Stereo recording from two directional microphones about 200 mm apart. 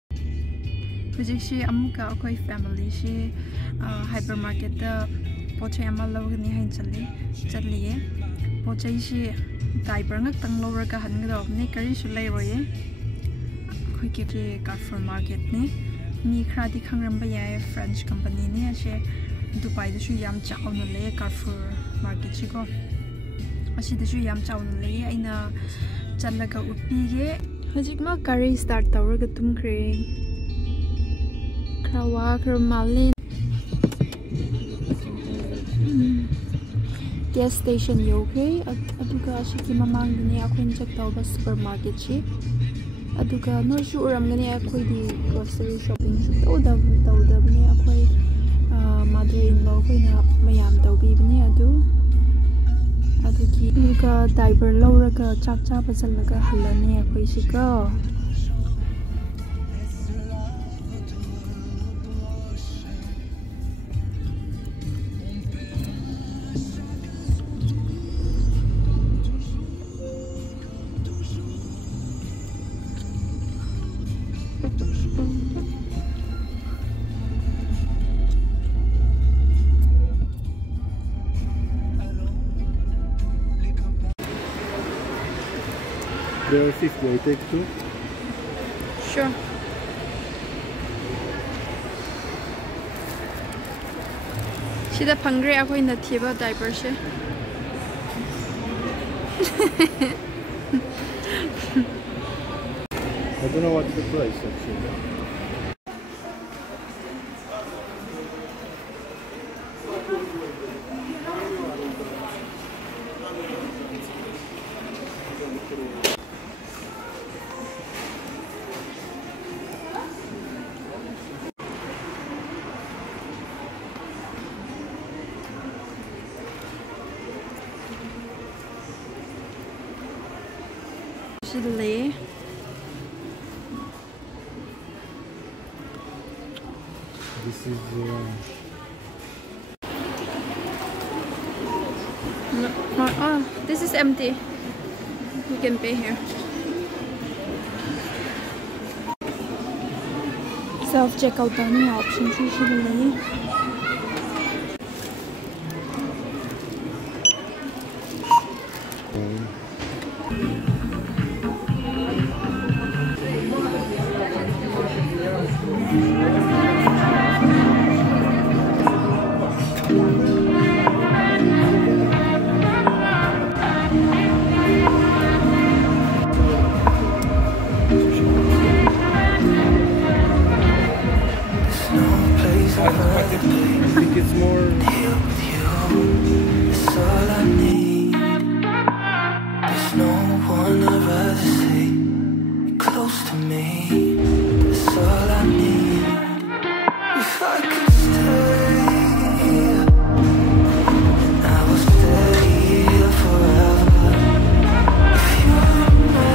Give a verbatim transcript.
ꯍꯧꯖꯤꯛꯁꯤ ꯑꯃꯨꯛꯀ ꯑꯩꯈꯣꯏ ꯐꯦꯃꯤꯂꯤꯁꯤ ꯍꯥꯏꯄꯔ ꯃꯥꯔꯀꯦꯠꯇ ꯄꯣꯠꯆꯩ ꯑꯃ ꯂꯧꯒꯅꯤ ꯍꯥꯏꯅ ꯆꯠꯂꯤ ꯆꯠꯂꯤꯌꯦ ꯄꯣꯠꯆꯩꯁꯤ ꯗꯥꯏꯄꯔ ꯉꯛꯇꯪ ꯂꯧꯔꯒ ꯍꯟꯒꯗꯧꯕꯅꯤ ꯀꯔꯤꯁꯨ ꯂꯩꯔꯣꯏꯌꯦ ꯑꯩꯈꯣꯏꯒꯤ ꯀꯥꯔꯐꯣꯔ ꯃꯥꯔꯀꯦꯠꯅꯤ ꯃꯤ ꯈꯔꯗꯤ ꯈꯪꯔꯝꯕ ꯌꯥꯏ ꯐ꯭ꯔꯦꯟꯆ ꯀꯝꯄꯅꯤꯅꯤ ꯑꯁꯦ ꯗꯨꯕꯥꯏꯗꯁꯨ ꯌꯥꯝ ꯆꯥꯎꯅ ꯂꯩꯌꯦ ꯀꯥꯔꯐꯣꯔ ꯃꯥꯔꯀꯦꯠꯁꯤꯀꯣ ꯑꯁꯤꯗꯁꯨ ꯌꯥꯝ ꯆꯥꯎꯅ ꯂꯩꯌꯦ ꯑꯩꯅ ꯆꯠꯂꯒ ꯎꯠꯄꯤꯒꯦ ꯍꯧꯖꯤꯛꯃꯛ ꯒꯥꯔꯤ ꯁ꯭ꯇꯥꯔꯠ ꯇꯧꯔꯒ ꯇꯨꯝꯈ꯭ꯔꯦ खरा वाखर माले गैस स्टेशन योखे अदुगा असिकी ममांगदनी अखोइन चक्तौबा सुपर मार्केट छि अदुगा नोसु उरमगनी अखोइदी ग्रोसरी शॉपिंग सु तौदब तौदबनी अखोइ मदर इन लॉ खोइना मयाम तौबीबनी अदु अदुकी अदुगा डाइबर लौरगा चाक चाबा चलगा हल्लनी अखोइसिको three fifty, I take two. Sure. Sida phangre akhoi na thiba diaper she. I don't know what is the price actually. Chile. This is uh... no, no, oh, this is empty. You can pay here. Self checkout done option usually. I think it's more here with you. It's all I need. There's no one I'd rather see close to me. It's all I need. If I could stay, I would stay here forever. If you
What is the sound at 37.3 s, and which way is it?
Speech, 25° right (ahead or behind).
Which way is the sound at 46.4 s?
15° right (ahead or behind).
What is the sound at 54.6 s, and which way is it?
Speech, 15° right (ahead or behind).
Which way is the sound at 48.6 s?
25° right (ahead or behind).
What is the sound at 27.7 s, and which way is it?
A woman's voice, 25° left (ahead or behind).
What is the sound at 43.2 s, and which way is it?
Speech, 20° right (ahead or behind).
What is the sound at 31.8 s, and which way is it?
A woman's voice, 20° left (ahead or behind).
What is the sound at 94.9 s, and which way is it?
Speech, centre (ahead or behind).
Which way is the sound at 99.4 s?
5° right (ahead or behind).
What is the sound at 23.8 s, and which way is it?
Speech, centre (ahead or behind).